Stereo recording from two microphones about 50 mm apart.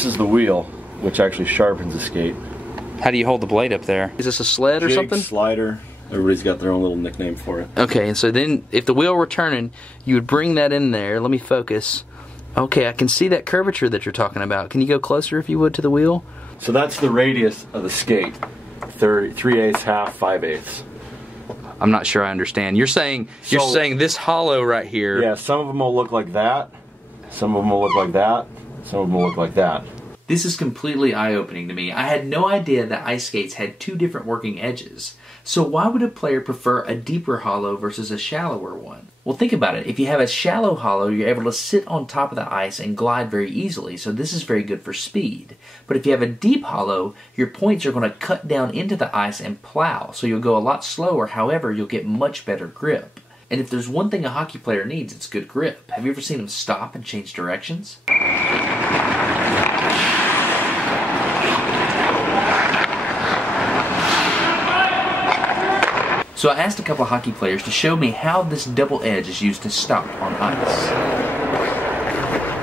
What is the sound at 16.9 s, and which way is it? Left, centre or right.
Speech, centre.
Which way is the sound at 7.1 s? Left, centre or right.
Left.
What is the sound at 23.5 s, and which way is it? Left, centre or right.
Speech, centre.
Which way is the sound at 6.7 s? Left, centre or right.
Left.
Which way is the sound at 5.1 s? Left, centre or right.
Left.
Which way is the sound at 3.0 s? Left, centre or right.
Centre.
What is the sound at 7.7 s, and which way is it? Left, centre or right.
Speech, centre.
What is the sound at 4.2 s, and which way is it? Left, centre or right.
Speech, left.